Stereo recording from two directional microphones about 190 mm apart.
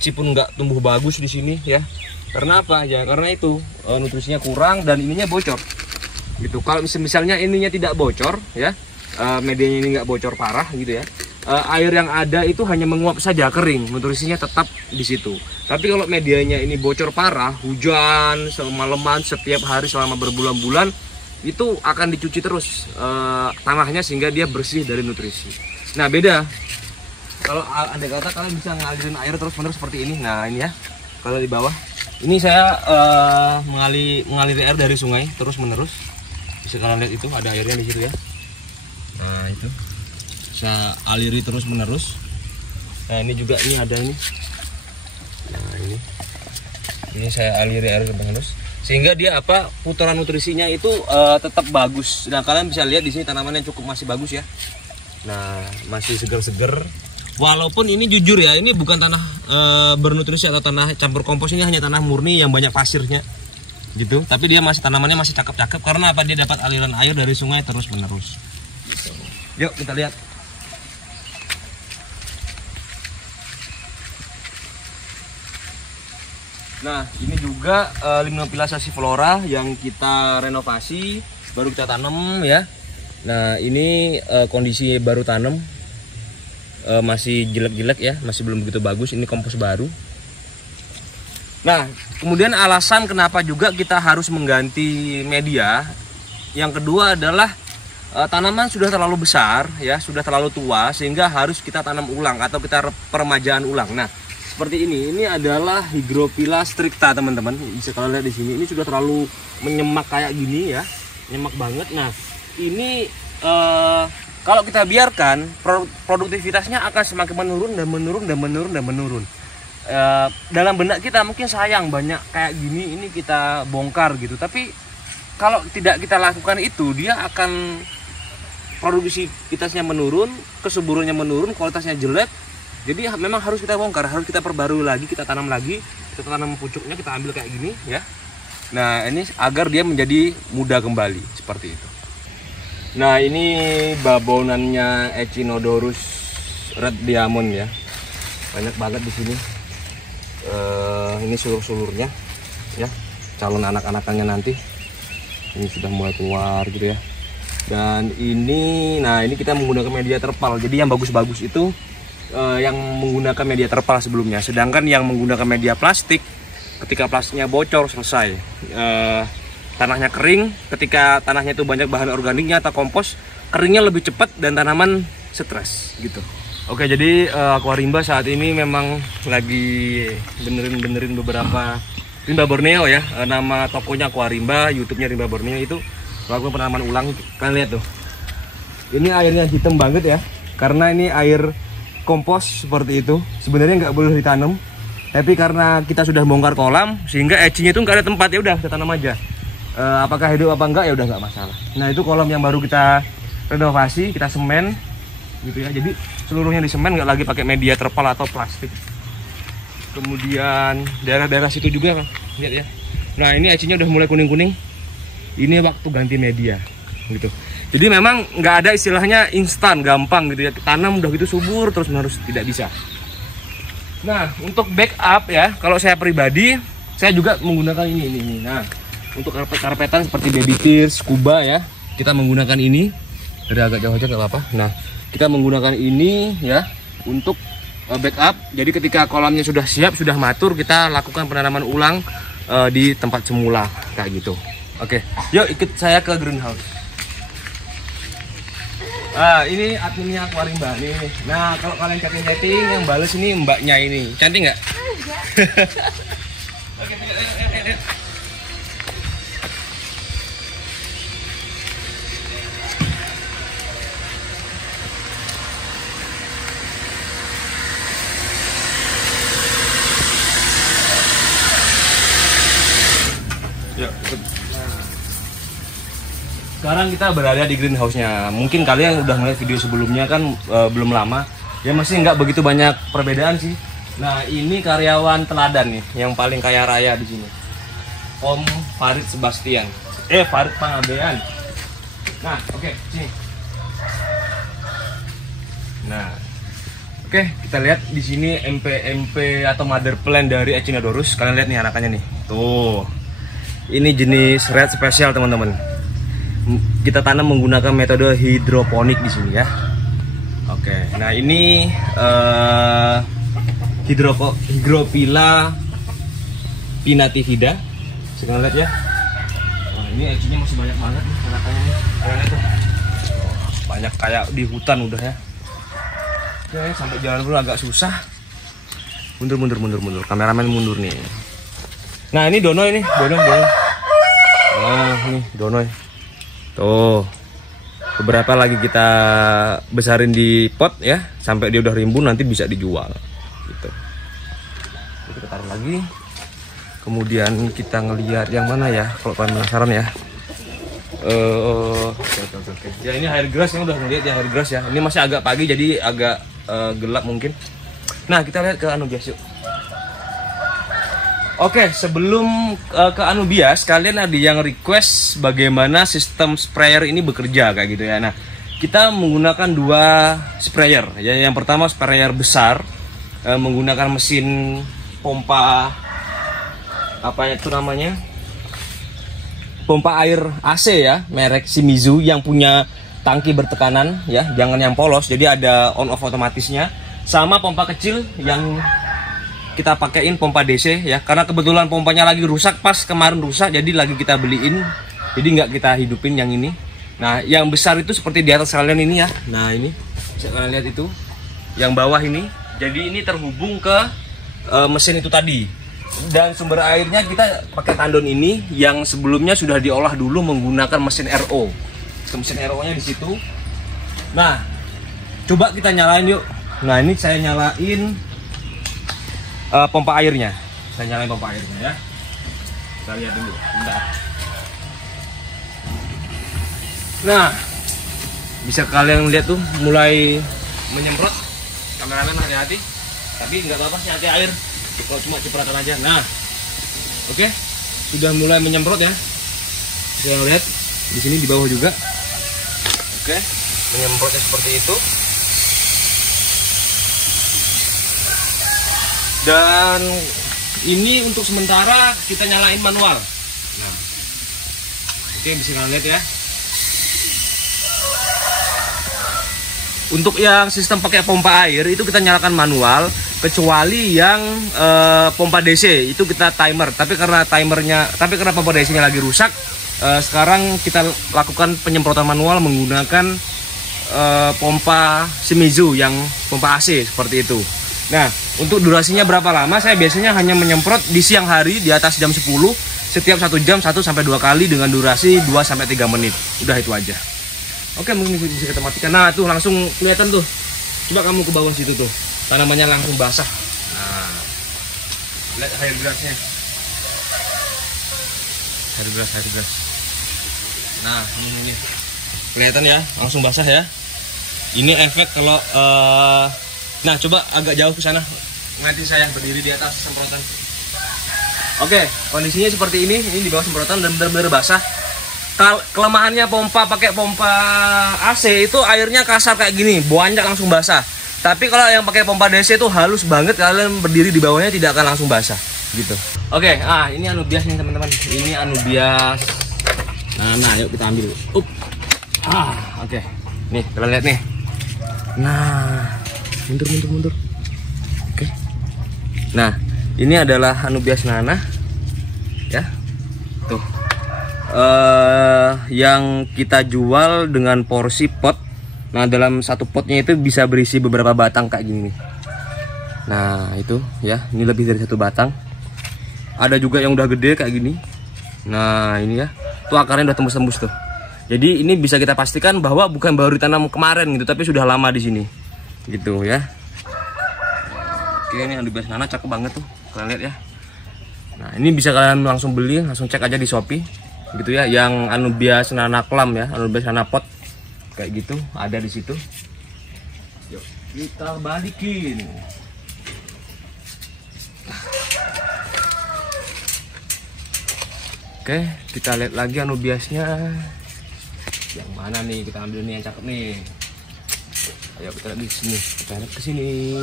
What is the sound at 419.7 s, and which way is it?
Speech, 5° left (ahead or behind).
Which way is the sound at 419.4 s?
10° right (ahead or behind).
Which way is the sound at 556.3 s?
15° right (ahead or behind).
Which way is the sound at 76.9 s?
5° right (ahead or behind).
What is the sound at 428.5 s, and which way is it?
Speech, centre (ahead or behind).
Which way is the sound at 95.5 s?
Centre (ahead or behind).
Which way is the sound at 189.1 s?
20° left (ahead or behind).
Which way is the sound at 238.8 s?
10° right (ahead or behind).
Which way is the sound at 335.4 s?
20° right (ahead or behind).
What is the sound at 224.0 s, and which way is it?
Speech, 10° right (ahead or behind).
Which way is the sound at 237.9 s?
5° right (ahead or behind).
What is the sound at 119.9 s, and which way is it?
Speech, 5° right (ahead or behind).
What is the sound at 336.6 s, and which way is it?
Speech, 10° right (ahead or behind).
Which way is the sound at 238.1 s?
15° right (ahead or behind).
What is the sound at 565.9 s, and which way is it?
Speech, centre (ahead or behind).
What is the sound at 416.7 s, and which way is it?
Speech, 5° right (ahead or behind).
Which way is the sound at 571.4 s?
5° right (ahead or behind).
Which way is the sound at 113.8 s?
40° right (ahead or behind).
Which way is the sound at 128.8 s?
5° right (ahead or behind).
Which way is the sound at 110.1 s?
15° right (ahead or behind).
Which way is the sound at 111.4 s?
25° right (ahead or behind).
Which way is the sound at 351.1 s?
Centre (ahead or behind).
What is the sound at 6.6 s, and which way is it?
Speech, centre (ahead or behind).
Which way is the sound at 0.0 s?
35° left (ahead or behind).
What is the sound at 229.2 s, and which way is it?
Speech, 5° right (ahead or behind).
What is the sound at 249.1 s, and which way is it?
Speech, centre (ahead or behind).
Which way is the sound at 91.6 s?
15° left (ahead or behind).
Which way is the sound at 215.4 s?
55° right (ahead or behind).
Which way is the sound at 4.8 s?
5° left (ahead or behind).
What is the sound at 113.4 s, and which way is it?
Speech, 20° right (ahead or behind).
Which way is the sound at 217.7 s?
10° right (ahead or behind).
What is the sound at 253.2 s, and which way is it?
Speech, 55° right (ahead or behind).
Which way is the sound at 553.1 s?
20° right (ahead or behind).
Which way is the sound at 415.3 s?
25° left (ahead or behind).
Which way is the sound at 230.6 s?
25° right (ahead or behind).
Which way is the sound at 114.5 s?
20° right (ahead or behind).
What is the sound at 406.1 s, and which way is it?
Speech, 20° left (ahead or behind).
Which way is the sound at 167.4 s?
10° right (ahead or behind).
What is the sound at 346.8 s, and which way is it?
Speech, 10° right (ahead or behind).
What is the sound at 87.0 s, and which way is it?
Speech, 90° left.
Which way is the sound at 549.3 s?
5° left (ahead or behind).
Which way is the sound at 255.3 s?
50° right (ahead or behind).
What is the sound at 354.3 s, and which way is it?
Speech, 5° right (ahead or behind).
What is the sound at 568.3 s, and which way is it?
Speech, centre (ahead or behind).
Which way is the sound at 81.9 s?
20° left (ahead or behind).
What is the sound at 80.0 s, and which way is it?
Speech, 30° left (ahead or behind).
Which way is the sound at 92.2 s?
5° right (ahead or behind).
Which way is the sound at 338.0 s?
10° right (ahead or behind).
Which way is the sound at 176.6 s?
5° right (ahead or behind).